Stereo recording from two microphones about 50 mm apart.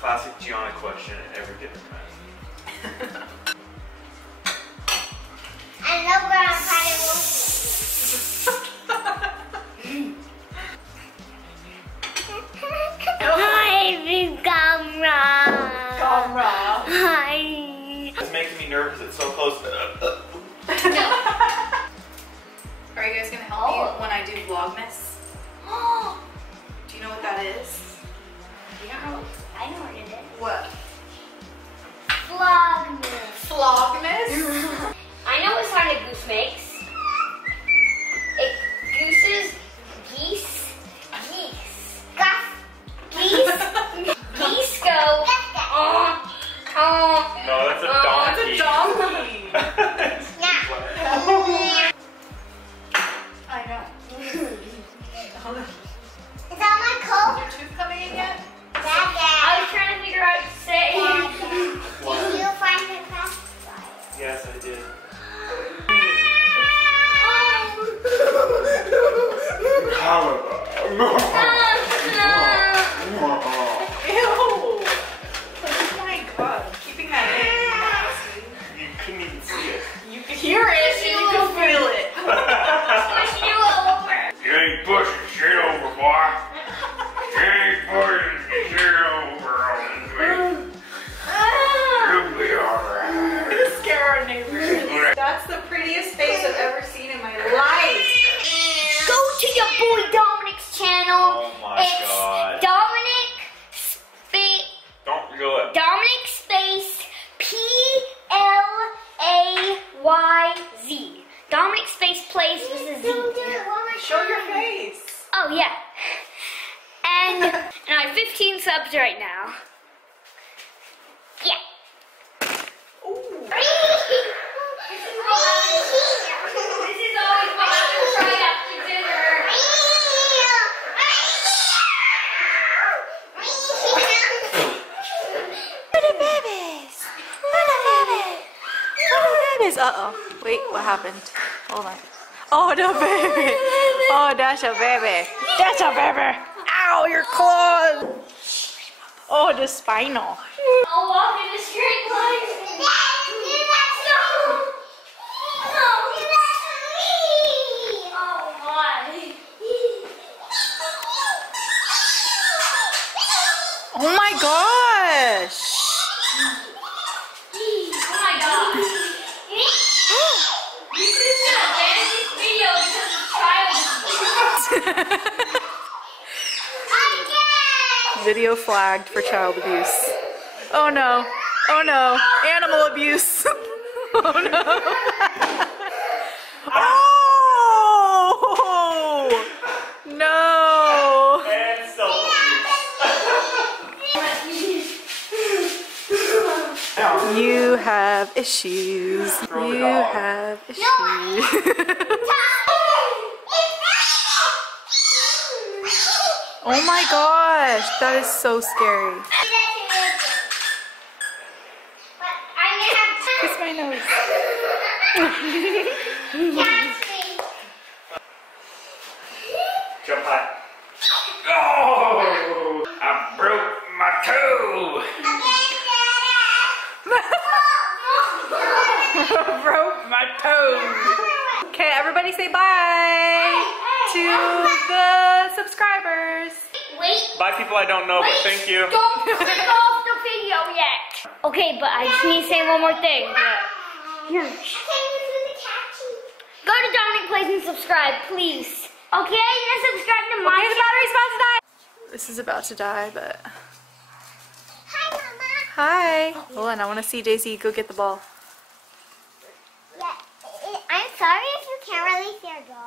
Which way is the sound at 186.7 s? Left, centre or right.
Centre.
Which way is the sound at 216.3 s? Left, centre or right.
Centre.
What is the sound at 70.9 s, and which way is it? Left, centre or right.
Music, left.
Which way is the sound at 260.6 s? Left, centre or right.
Centre.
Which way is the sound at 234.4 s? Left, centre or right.
Centre.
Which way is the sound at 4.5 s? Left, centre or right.
Centre.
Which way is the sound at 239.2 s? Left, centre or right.
Centre.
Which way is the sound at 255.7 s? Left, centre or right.
Centre.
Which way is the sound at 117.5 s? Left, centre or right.
Right.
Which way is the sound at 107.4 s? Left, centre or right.
Right.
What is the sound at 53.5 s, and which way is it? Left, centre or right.
Music, centre.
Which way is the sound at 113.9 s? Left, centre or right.
Centre.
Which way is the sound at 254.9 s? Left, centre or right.
Centre.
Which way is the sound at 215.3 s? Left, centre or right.
Centre.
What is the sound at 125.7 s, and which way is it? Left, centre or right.
Children playing, centre.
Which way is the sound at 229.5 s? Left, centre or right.
Right.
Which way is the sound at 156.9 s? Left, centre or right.
Centre.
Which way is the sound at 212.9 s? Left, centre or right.
Right.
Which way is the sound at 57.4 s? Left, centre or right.
Centre.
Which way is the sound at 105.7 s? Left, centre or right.
Centre.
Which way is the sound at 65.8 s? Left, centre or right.
Centre.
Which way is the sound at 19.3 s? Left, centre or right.
Left.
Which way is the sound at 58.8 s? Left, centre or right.
Centre.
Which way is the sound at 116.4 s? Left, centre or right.
Centre.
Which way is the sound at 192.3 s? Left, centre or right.
Centre.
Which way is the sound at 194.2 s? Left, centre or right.
Centre.